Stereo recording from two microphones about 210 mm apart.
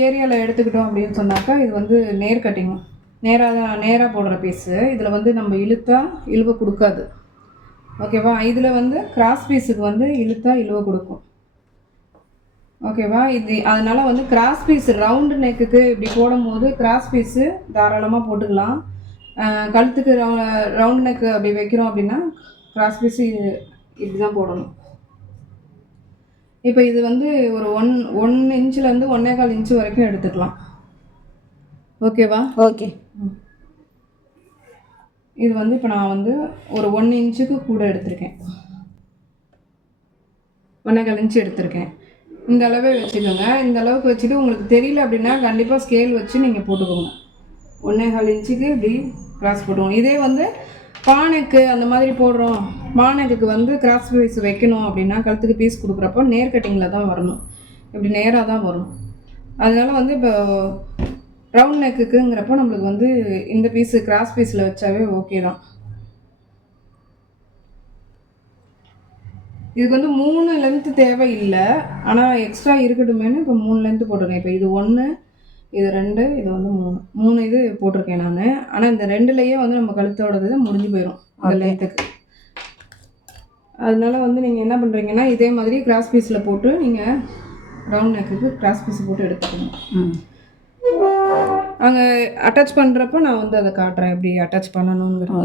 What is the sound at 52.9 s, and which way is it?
Speech, 35° right (ahead or behind).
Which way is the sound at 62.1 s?
40° right (ahead or behind).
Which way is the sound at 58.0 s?
40° right (ahead or behind).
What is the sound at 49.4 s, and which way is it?
Speech, 35° right (ahead or behind).